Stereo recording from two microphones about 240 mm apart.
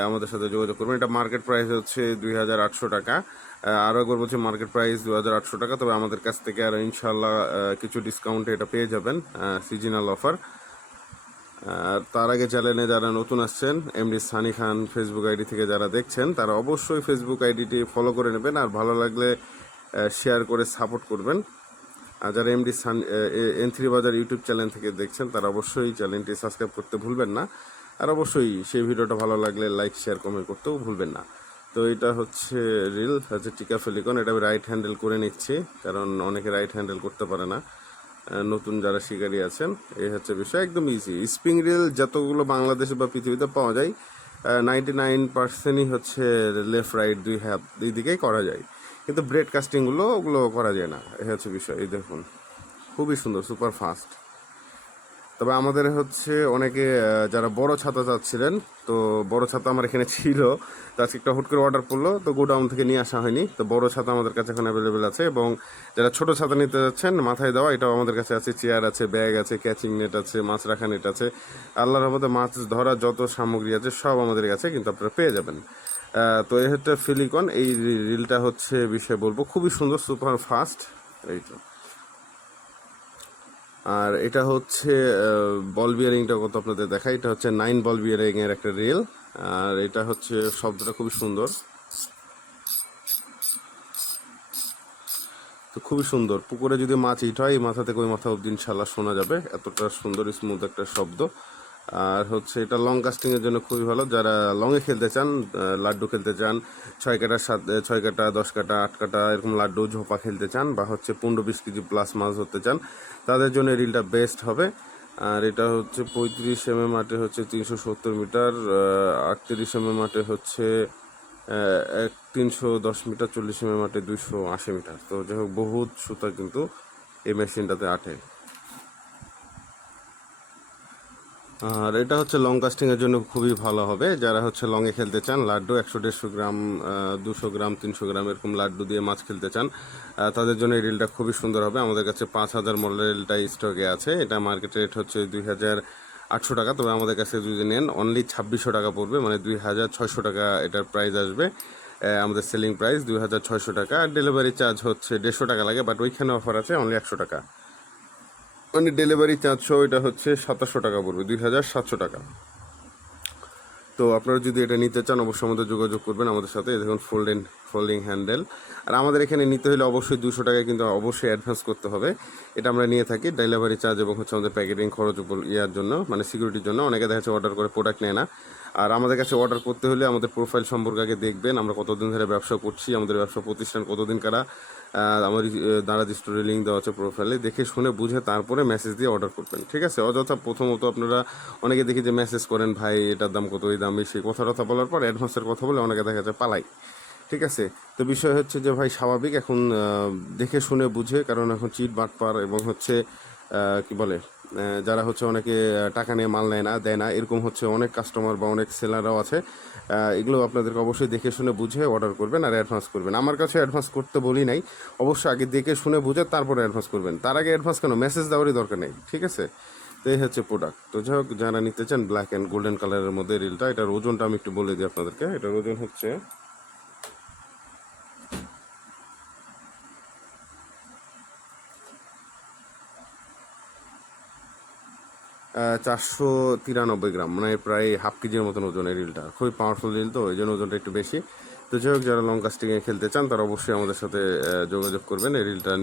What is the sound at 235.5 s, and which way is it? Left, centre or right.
Speech, centre.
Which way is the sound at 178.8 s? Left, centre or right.
Centre.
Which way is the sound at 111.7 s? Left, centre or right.
Centre.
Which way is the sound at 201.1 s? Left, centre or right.
Centre.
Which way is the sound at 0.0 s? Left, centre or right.
Centre.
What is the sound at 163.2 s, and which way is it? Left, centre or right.
Finger snapping, centre.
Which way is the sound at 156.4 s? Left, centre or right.
Centre.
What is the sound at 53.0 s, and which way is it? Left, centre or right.
Speech, centre.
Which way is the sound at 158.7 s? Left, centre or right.
Centre.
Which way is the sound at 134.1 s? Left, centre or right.
Centre.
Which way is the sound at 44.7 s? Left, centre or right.
Centre.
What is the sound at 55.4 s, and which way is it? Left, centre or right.
Speech, centre.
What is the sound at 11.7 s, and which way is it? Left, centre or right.
Speech, centre.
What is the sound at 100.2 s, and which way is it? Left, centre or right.
Speech, centre.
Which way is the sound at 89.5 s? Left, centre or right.
Centre.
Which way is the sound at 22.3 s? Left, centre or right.
Centre.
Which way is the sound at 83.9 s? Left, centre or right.
Centre.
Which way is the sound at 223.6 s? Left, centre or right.
Centre.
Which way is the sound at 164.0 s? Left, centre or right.
Centre.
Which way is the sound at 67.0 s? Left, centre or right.
Centre.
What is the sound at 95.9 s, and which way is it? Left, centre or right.
Speech, centre.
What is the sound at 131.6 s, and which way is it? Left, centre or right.
Speech, centre.